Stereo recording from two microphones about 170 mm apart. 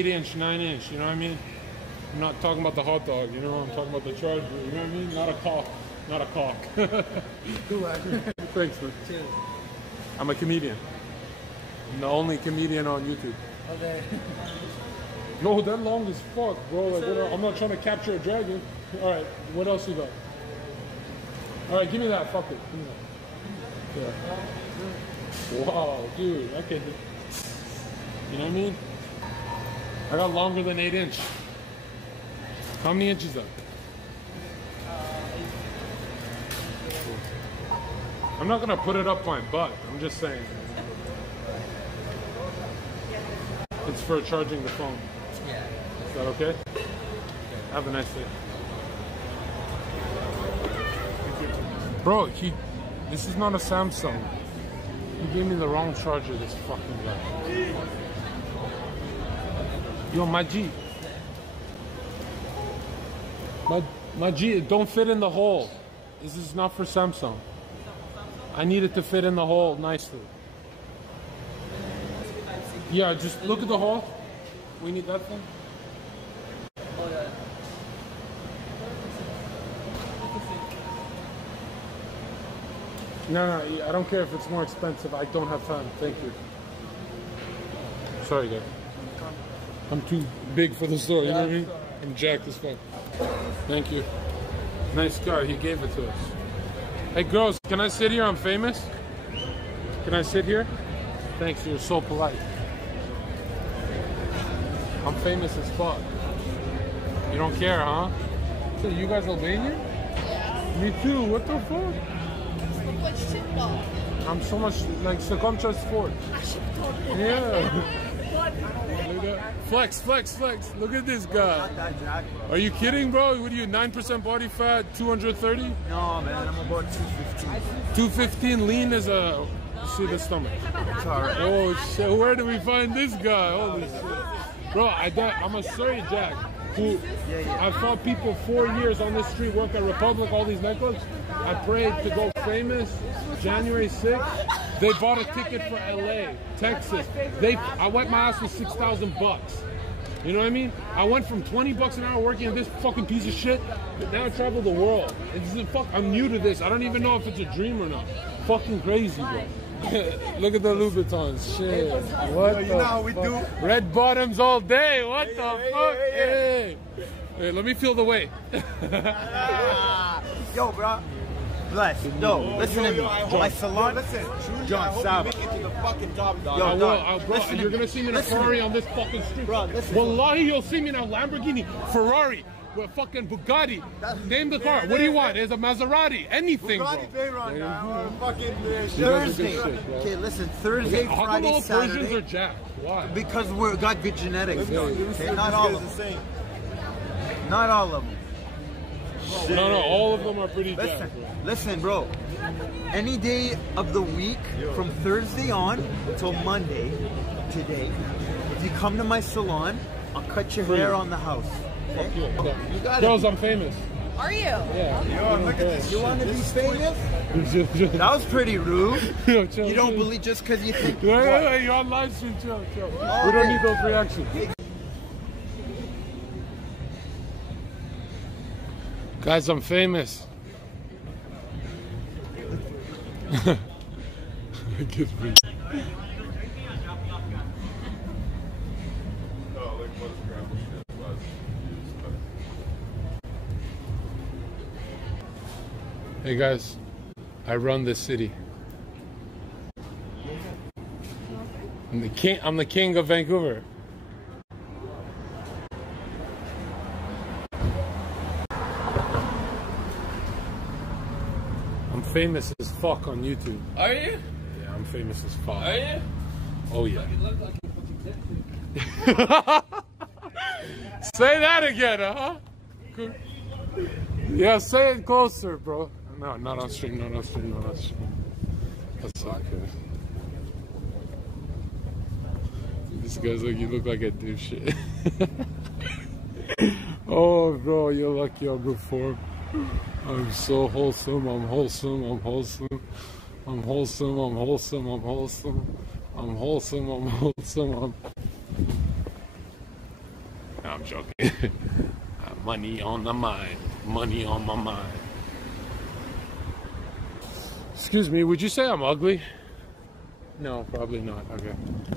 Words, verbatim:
eight inch, nine inch, you know what I mean? I'm not talking about the hot dog, you know, I'm talking about the Charger, you know what I mean? Not a cock, not a cock. Cool, actually. Thanks, man. Cheers. I'm a comedian. I'm the only comedian on YouTube. Okay. No, that long as fuck, bro. Like, what, I'm not trying to capture a dragon. Alright, what else you got? Alright, give me that, fuck it. Give me that. Yeah. Wow, dude, okay. You know what I mean? I got longer than eight inch. How many inches up? I'm not gonna put it up my butt, I'm just saying. It's for charging the phone. Yeah. Is that okay? Have a nice day. Bro, he, this is not a Samsung. He gave me the wrong charger, this fucking guy. Yo, my G. My, my G, it don't fit in the hole. This is not for Samsung. I need it to fit in the hole nicely. Yeah, just look at the hole. We need that thing. Oh, yeah. No, no, I don't care if it's more expensive. I don't have time. Thank you. Sorry, guys. I'm too big for the store, you know what I mean? I'm jacked as fuck. Thank you. Nice car. He gave it to us. Hey, girls, can I sit here? I'm famous. Can I sit here? Thanks, you're so polite. I'm famous as fuck. You don't care, huh? So you guys Albanian? Yeah. Me too. What the fuck? I'm so much like circumcised sport. Yeah. Look at, flex, flex, flex. Look at this guy. Are you kidding, bro? What are you, nine percent body fat, two hundred thirty? No, man, I'm about two fifteen. two fifteen lean as a... See the stomach. Sorry. Oh, shit. Where do we find this guy? Holy shit. Bro, I got, I'm a Surrey Jack who yeah, yeah. I fought people four years on this street, work at Republic, all these nightclubs. I prayed to go famous January sixth. They bought a ticket for L A, Texas. They, I went my ass with six thousand bucks. You know what I mean? I went from twenty bucks an hour working at this fucking piece of shit, but now I travel the world. It's a fuck, I'm new to this. I don't even know if it's a dream or not. Fucking crazy, bro. Look at the Louboutins. Shit. What Yo, you know how we fuck? do? Red bottoms all day. What hey, the hey, fuck? Hey, hey. Hey. Hey, let me feel the weight. Yo, bro. Bless. Yo, listen yo, to me. Yo, My salon. Yo, listen. John Saba. Make it to the fucking top, dog. Yo, I will, I, bro, listen you're gonna see me in a Ferrari on this fucking street. Bro, listen. Wallahi, you'll see me in a Lamborghini, Ferrari. With fucking Bugatti. That's Name the car. What do you want? There's a Maserati. Anything, Bugatti bro. Veyron now. Fucking uh, Thursday. Shit, okay, listen. Thursday, okay, Friday, all Saturday. Persians are jacked. Why? Because we got good genetics. Yeah. Okay, not all of them. The same. Not all of them. Shit. No, no, all of them are pretty listen, jacked. Bro. Listen, bro. Any day of the week, from Thursday on till Monday, today, if you come to my salon, I'll cut your hair on the house. Okay. Okay. You got Girls, it. I'm famous. Are you? Yeah. Yo, look at this. You want to be famous? That was pretty rude. Yo, chill, you don't chill. believe just because you think. Wait, wait, wait, you're on live stream. Chill, chill. Oh, we don't need those reactions. Guys, I'm famous. Get free. Hey guys, I run this city. I'm the king. I'm the king of Vancouver. I'm famous as fuck on YouTube. Are you? Yeah, I'm famous as fuck. Are you? Oh yeah. Say that again, huh? Yeah, say it closer, bro. No, not on stream, not on stream, not on stream. That's not good. These guys look, you look like a dipshit. Oh, bro, you're lucky I'm good form. I'm so wholesome, I'm wholesome, I'm wholesome. I'm wholesome, I'm wholesome, I'm wholesome. I'm wholesome, I'm wholesome, I'm... No, I'm joking. Money on the mind. Money on my mind. Excuse me, would you say I'm ugly? No, probably not. Okay.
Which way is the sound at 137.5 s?
55° right (ahead or behind).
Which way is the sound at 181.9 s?
85° right.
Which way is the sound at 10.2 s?
15° left (ahead or behind).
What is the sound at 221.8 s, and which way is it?
A man's voice, 35° right (ahead or behind).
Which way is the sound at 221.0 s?
75° right (ahead or behind).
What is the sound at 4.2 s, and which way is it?
Speech, 40° right (ahead or behind).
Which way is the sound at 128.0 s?
65° right (ahead or behind).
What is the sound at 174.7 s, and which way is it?
Speech, 5° right (ahead or behind).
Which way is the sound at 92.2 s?
60° right (ahead or behind).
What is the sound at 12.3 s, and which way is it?
Speech, 20° left (ahead or behind).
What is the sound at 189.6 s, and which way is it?
Speech, 25° right (ahead or behind).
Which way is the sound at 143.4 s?
55° right (ahead or behind).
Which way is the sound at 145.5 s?
55° right (ahead or behind).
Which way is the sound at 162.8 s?
20° right (ahead or behind).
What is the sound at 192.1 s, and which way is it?
Speech, 70° right (ahead or behind).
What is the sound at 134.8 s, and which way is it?
Speech, 55° right (ahead or behind).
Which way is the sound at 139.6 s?
55° right (ahead or behind).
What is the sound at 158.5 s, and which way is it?
Speech, 40° right (ahead or behind).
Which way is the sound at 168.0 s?
75° right (ahead or behind).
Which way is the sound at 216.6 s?
45° right (ahead or behind).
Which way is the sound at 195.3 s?
25° left (ahead or behind).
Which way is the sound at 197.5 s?
10° left (ahead or behind).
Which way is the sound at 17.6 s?
50° left (ahead or behind).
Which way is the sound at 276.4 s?
5° right (ahead or behind).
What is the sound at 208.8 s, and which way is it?
Speech, 15° left (ahead or behind).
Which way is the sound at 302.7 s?
5° right (ahead or behind).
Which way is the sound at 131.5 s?
60° right (ahead or behind).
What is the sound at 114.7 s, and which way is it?
Speech, 20° left (ahead or behind).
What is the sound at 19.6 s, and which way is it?
A man's voice, 35° left (ahead or behind).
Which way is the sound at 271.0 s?
5° left (ahead or behind).